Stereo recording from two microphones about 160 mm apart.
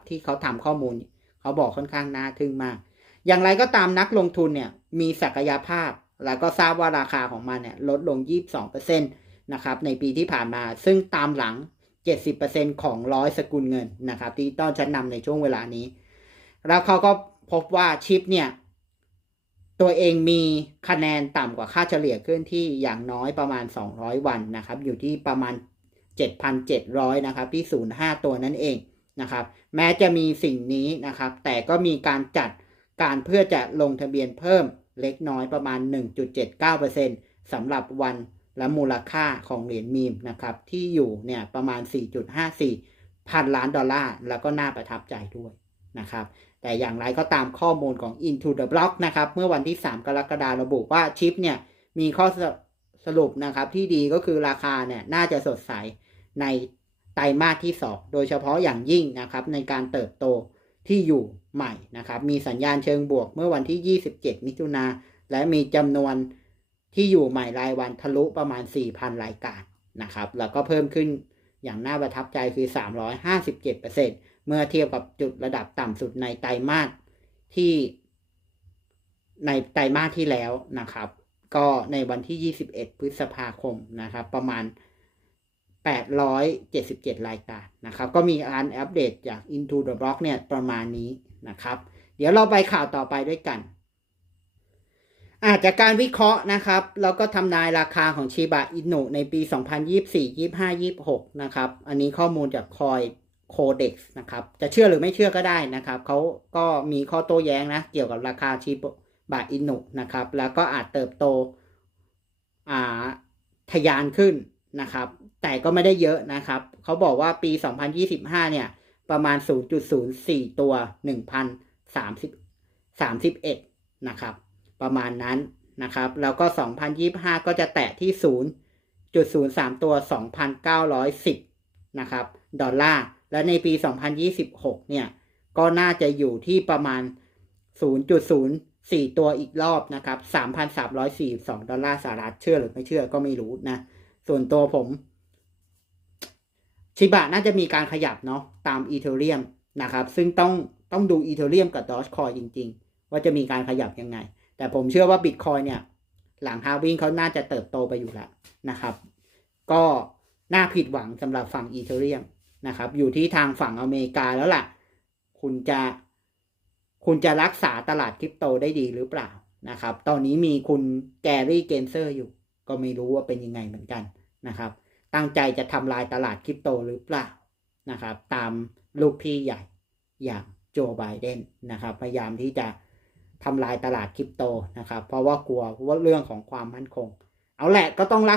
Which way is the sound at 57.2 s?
5° left (ahead or behind).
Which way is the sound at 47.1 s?
10° left (ahead or behind).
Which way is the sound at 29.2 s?
10° left (ahead or behind).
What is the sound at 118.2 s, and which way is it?
Speech, 10° left (ahead or behind).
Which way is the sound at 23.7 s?
10° left (ahead or behind).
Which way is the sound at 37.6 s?
5° left (ahead or behind).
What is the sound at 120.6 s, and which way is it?
Speech, 10° left (ahead or behind).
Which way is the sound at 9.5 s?
5° left (ahead or behind).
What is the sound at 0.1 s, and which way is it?
Speech, 10° left (ahead or behind).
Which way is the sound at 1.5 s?
10° left (ahead or behind).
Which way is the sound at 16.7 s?
5° left (ahead or behind).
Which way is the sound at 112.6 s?
10° left (ahead or behind).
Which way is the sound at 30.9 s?
10° left (ahead or behind).